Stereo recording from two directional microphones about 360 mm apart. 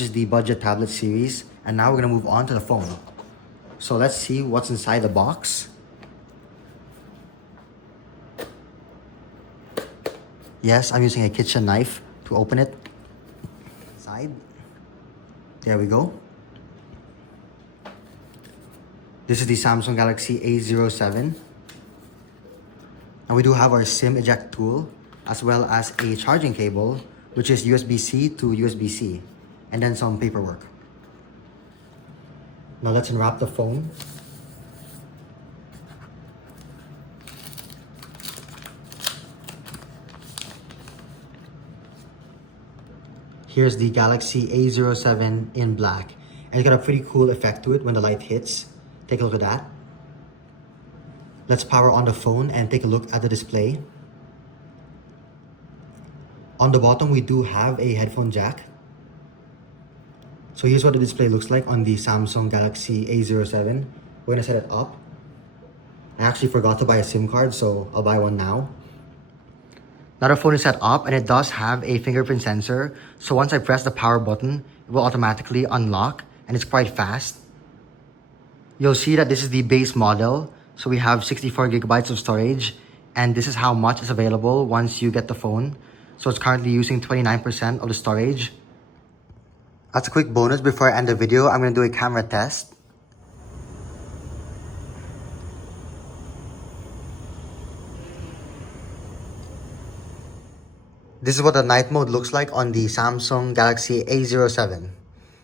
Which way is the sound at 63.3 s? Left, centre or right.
Centre.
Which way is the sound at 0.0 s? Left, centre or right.
Left.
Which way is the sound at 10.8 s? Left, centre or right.
Centre.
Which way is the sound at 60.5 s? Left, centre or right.
Centre.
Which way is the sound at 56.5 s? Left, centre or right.
Centre.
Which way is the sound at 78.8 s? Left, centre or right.
Centre.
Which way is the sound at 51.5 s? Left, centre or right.
Centre.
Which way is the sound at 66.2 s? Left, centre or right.
Centre.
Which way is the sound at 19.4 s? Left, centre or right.
Left.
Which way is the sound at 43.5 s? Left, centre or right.
Centre.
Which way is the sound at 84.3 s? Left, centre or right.
Centre.